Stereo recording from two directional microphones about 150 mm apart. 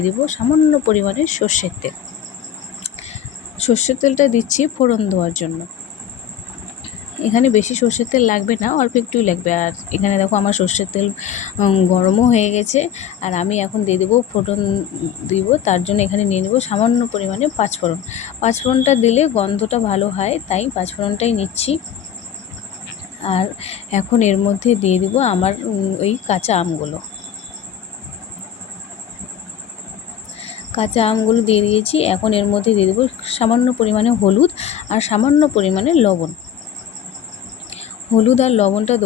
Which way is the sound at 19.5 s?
45° left (ahead or behind).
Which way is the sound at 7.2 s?
55° left (ahead or behind).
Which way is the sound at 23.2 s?
40° left (ahead or behind).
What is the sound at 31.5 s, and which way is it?
Speech, 40° left (ahead or behind).